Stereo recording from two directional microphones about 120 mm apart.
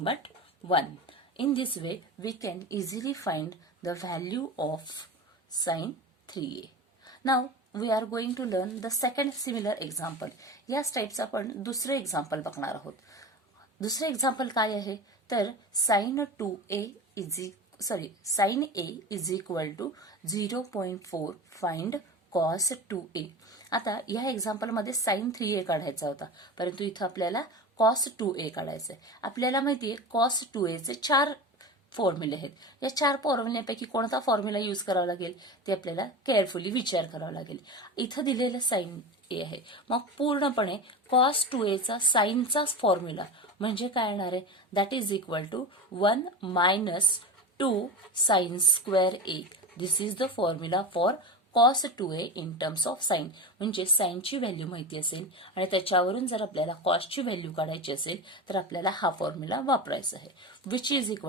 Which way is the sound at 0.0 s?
45° left (ahead or behind).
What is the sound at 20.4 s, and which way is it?
A woman's voice, 30° left (ahead or behind).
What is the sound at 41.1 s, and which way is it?
Speech, 50° left (ahead or behind).